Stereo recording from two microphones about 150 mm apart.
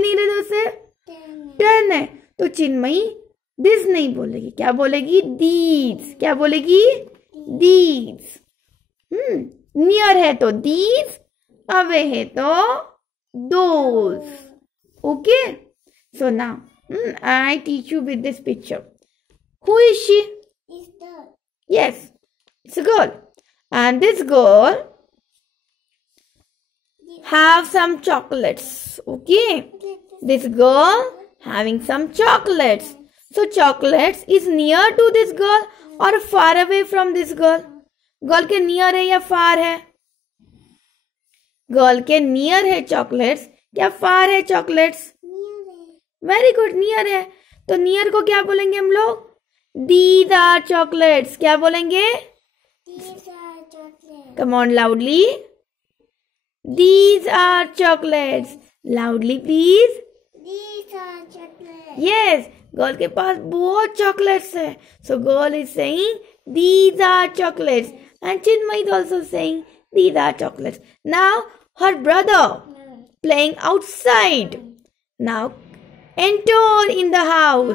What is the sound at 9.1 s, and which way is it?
Speech, 20° right (ahead or behind).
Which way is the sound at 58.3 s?
5° right (ahead or behind).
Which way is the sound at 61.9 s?
Centre (ahead or behind).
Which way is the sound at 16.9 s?
20° right (ahead or behind).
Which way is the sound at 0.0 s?
15° right (ahead or behind).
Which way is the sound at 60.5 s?
20° right (ahead or behind).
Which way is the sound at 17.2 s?
5° right (ahead or behind).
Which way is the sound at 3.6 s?
15° right (ahead or behind).